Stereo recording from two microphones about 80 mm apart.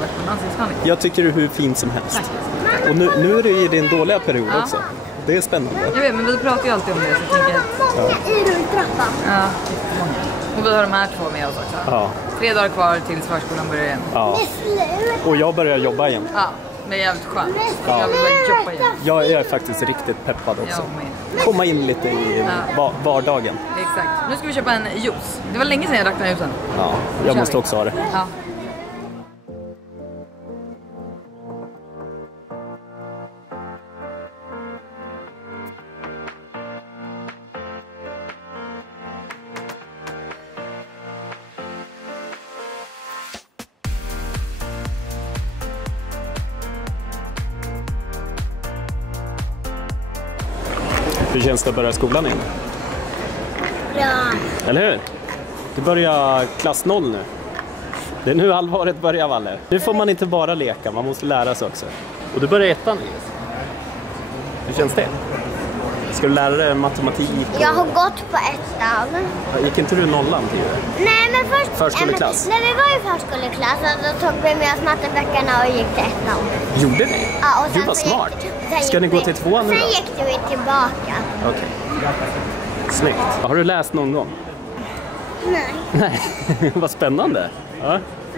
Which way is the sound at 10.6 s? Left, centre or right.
Centre.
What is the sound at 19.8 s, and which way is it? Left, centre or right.
Speech, left.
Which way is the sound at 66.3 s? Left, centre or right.
Right.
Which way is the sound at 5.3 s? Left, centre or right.
Left.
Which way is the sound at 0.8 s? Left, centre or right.
Left.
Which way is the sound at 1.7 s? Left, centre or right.
Left.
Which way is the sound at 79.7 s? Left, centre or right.
Centre.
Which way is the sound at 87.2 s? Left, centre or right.
Right.